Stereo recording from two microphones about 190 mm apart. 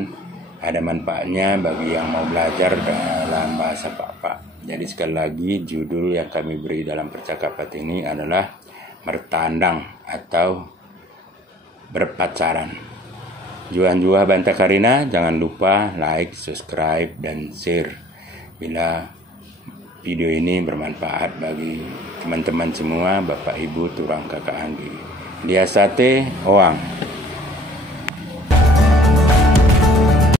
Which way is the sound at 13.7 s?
60° right (ahead or behind).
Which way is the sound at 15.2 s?
60° right (ahead or behind).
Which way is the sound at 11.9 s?
60° right (ahead or behind).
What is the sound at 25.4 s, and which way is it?
Speech, 60° right (ahead or behind).